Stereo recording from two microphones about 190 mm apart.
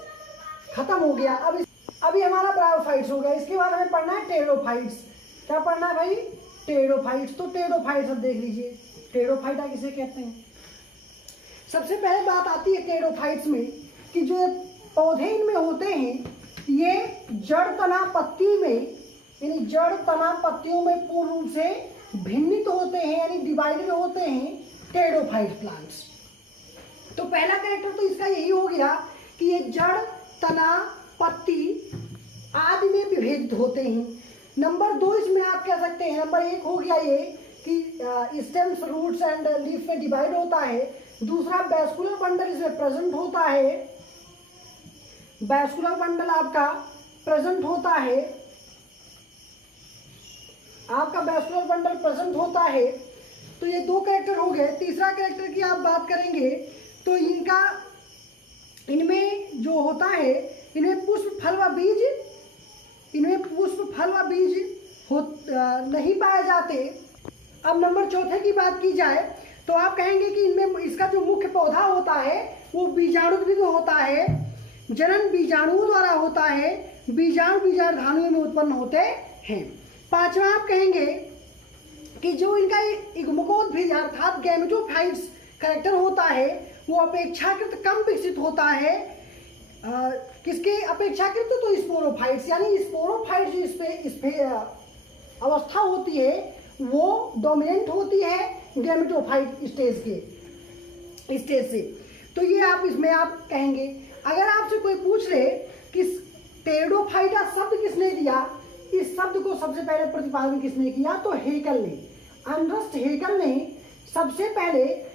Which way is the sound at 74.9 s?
50° left (ahead or behind).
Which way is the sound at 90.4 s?
45° left (ahead or behind).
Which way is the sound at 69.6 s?
45° left (ahead or behind).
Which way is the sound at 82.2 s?
45° left (ahead or behind).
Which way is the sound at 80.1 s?
45° left (ahead or behind).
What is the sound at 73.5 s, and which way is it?
A woman's voice, 40° left (ahead or behind).